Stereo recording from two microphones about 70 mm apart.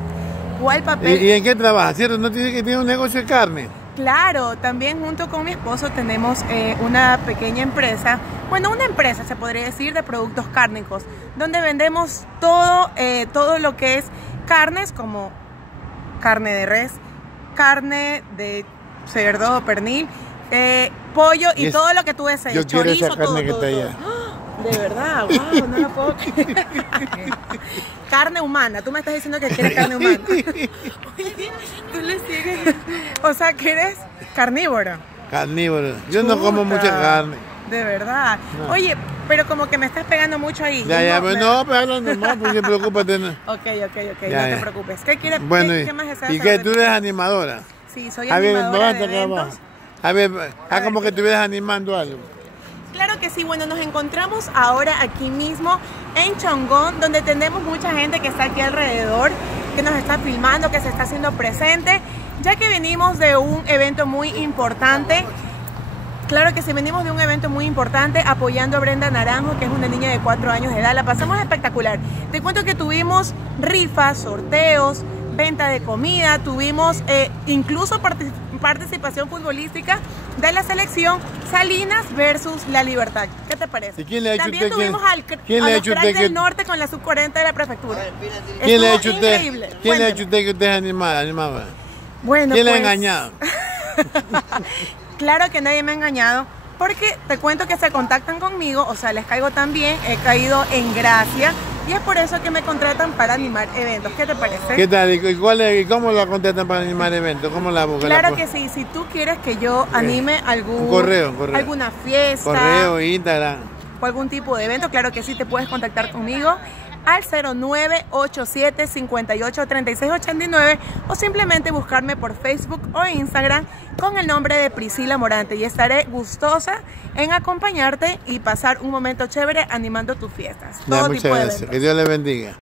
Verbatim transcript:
¿Cuál papel? ¿Y, y en qué trabaja? ¿Cierto? ¿No tiene que tener un negocio de carne? Claro, también junto con mi esposo tenemos eh, una pequeña empresa, bueno, una empresa se podría decir de productos cárnicos, donde vendemos todo, eh, todo lo que es carnes como carne de res, carne de cerdo o pernil, eh, pollo y es, todo lo que tú desees, yo chorizo, quiero esa carne todo, que todo, está todo. De verdad, wow, no lo puedo creer. Carne humana, tú me estás diciendo que quieres carne humana. Oye, tú le sigues. O sea, que eres carnívoro. Carnívoro. Yo Chuta, no como mucha carne. De verdad. No. Oye, pero como que me estás pegando mucho ahí. Ya, ya, no, pero no, pero habla normal, porque preocúpate. No. Ok, ok, ok, ya, no ya. te preocupes. ¿Qué quieres? Bueno, ¿qué, ¿qué más deseas? ¿Y qué? ¿Tú eres animadora? Sí, soy animadora a ver, de eventos. A ver, a como que estuvieras animando algo. Claro que sí, bueno, nos encontramos ahora aquí mismo en Chongón, donde tenemos mucha gente que está aquí alrededor, que nos está filmando, que se está haciendo presente, ya que venimos de un evento muy importante. Claro que sí, venimos de un evento muy importante apoyando a Brenda Naranjo, que es una niña de cuatro años de edad. La pasamos espectacular. Te cuento que tuvimos rifas, sorteos, venta de comida, tuvimos eh, incluso partic- participación futbolística de la selección Salinas versus La Libertad. ¿Qué te parece? ¿Y quién le ha hecho También usted, tuvimos quién, al, ¿quién a le los cracks del que... norte con la sub cuarenta de la prefectura. ¿Quién Estuvo le ha hecho usted, increíble. ¿Quién Cuénteme. le ha hecho usted que usted es animada? animada? Bueno, ¿Quién pues... le ha engañado? Claro que nadie me ha engañado, porque te cuento que se contactan conmigo, o sea, les caigo tan bien, he caído en gracia, y es por eso que me contratan para animar eventos. ¿Qué te parece? ¿Qué tal? ¿Y cuál es, cómo la contratan para animar eventos? ¿Cómo la buscan? Claro la que sí, si tú quieres que yo anime algún, un correo, un correo. alguna fiesta, correo, Instagram, o algún tipo de evento, claro que sí, te puedes contactar conmigo al cero nueve ocho siete, cinco ocho, tres seis ocho nueve o simplemente buscarme por Facebook o Instagram con el nombre de Priscila Morante, y estaré gustosa en acompañarte y pasar un momento chévere animando tus fiestas. Todo ya, tipo de eventos. Que Dios le bendiga.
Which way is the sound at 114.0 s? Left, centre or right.
Left.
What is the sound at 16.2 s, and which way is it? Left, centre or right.
Speech, left.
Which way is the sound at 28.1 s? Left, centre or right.
Left.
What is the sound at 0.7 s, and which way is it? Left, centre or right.
Speech, left.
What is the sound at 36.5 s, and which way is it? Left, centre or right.
A man's voice, centre.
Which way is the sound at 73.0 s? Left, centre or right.
Left.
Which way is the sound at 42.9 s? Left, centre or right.
Centre.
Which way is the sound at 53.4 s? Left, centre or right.
Left.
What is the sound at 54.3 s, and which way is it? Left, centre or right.
Speech, left.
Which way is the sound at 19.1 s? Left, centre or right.
Left.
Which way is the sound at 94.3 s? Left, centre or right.
Left.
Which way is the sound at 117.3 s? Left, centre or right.
Left.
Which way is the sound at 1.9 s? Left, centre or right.
Centre.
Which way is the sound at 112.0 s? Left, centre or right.
Left.